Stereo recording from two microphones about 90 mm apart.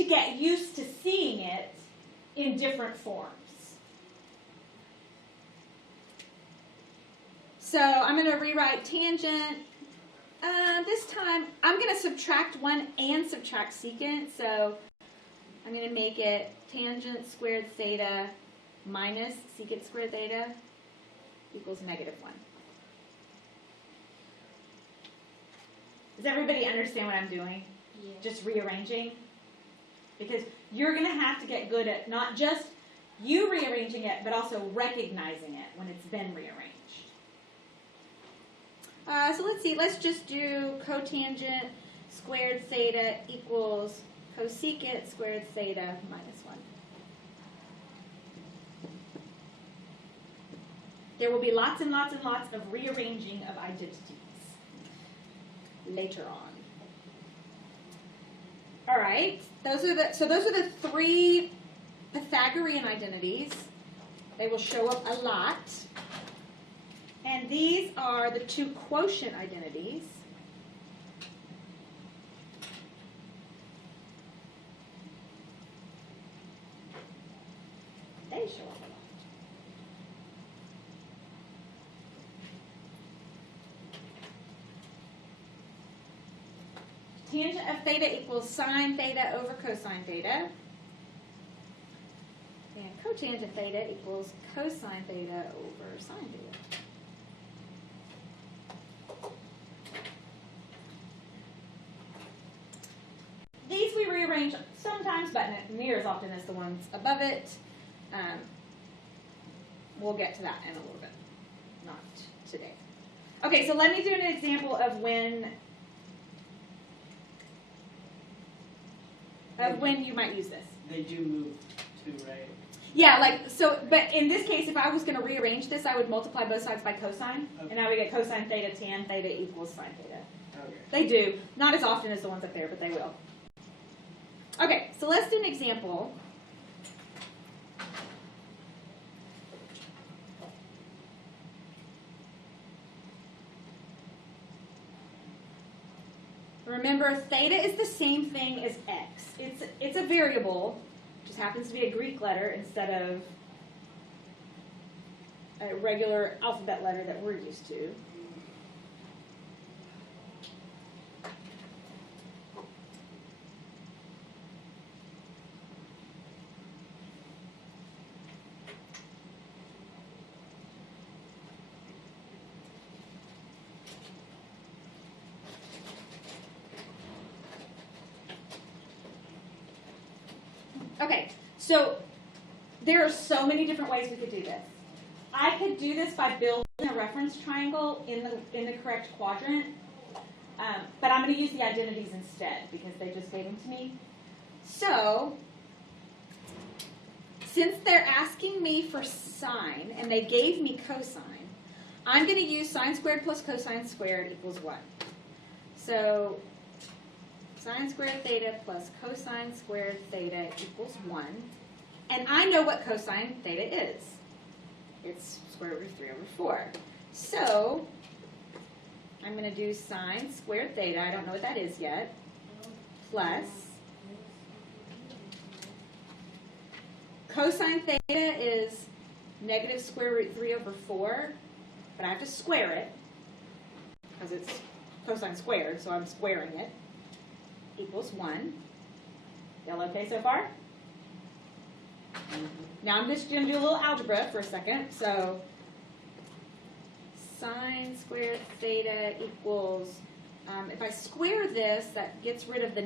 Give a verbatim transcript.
get used to seeing it in different forms. So I'm going to rewrite tangent. Uh, this time I'm going to subtract one and subtract secant. So I'm going to make it tangent squared theta minus secant squared theta equals negative one. Does everybody understand what I'm doing? Yeah. Just rearranging? Because you're going to have to get good at not just you rearranging it, but also recognizing it when it's been rearranged. Uh, so let's see, let's just do cotangent squared theta equals cosecant squared theta minus one. There will be lots and lots and lots of rearranging of identities later on. All right, those are the, so those are the three Pythagorean identities. They will show up a lot. And these are the two quotient identities. They show up a lot. Tangent of theta equals sine theta over cosine theta. And cotangent theta equals cosine theta over sine theta. These we rearrange sometimes, but near as often as the ones above it. Um, we'll get to that in a little bit, not today. Okay, so let me do an example of when of when you might use this. They do move too, right? Yeah, like, so, but in this case, if I was going to rearrange this, I would multiply both sides by cosine, okay. And I would get cosine theta tan theta equals sine theta. Okay. They do. Not as often as the ones up there, but they will. Okay, so let's do an example. Remember, theta is the same thing as x. It's, it's a variable. It just happens to be a Greek letter instead of a regular alphabet letter that we're used to. Okay, so there are so many different ways we could do this. I could do this by building a reference triangle in the, in the correct quadrant, um, but I'm going to use the identities instead because they just gave them to me. So, since they're asking me for sine and they gave me cosine, I'm going to use sine squared plus cosine squared equals one. So, sine squared theta plus cosine squared theta equals one. And I know what cosine theta is. It's square root of three over four. So I'm going to do sine squared theta, I don't know what that is yet, plus cosine theta is negative square root three over four, but I have to square it because it's cosine squared, so I'm squaring it. Equals one. Y'all okay so far? Mm-hmm. Now I'm just going to do a little algebra for a second. So sine squared theta equals, um, if I square this, that gets rid of the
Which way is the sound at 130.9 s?
45° left (ahead or behind).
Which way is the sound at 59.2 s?
50° left (ahead or behind).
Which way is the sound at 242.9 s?
45° left (ahead or behind).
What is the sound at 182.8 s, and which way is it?
A woman's voice, 45° left (ahead or behind).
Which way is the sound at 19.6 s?
45° left (ahead or behind).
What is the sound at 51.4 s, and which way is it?
A woman's voice, 45° left (ahead or behind).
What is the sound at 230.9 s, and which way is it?
A woman's voice, 10° left (ahead or behind).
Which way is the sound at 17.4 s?
45° left (ahead or behind).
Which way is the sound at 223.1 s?
45° left (ahead or behind).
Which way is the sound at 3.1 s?
25° left (ahead or behind).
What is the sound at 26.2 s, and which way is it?
A woman's voice, 45° left (ahead or behind).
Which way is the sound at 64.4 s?
45° left (ahead or behind).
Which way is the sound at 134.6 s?
45° left (ahead or behind).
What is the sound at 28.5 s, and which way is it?
A woman's voice, 40° left (ahead or behind).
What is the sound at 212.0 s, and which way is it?
A woman's voice, 50° left (ahead or behind).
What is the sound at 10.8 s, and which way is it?
A woman's voice, 45° left (ahead or behind).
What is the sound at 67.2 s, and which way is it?
A woman's voice, 45° left (ahead or behind).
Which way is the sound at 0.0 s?
40° left (ahead or behind).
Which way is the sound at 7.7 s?
45° left (ahead or behind).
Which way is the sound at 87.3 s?
45° left (ahead or behind).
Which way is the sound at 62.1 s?
45° left (ahead or behind).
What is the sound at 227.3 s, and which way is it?
A woman's voice, 45° left (ahead or behind).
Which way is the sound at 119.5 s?
45° left (ahead or behind).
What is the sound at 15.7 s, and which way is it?
A woman's voice, 45° left (ahead or behind).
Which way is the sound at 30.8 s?
40° left (ahead or behind).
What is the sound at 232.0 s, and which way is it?
A woman's voice, 45° left (ahead or behind).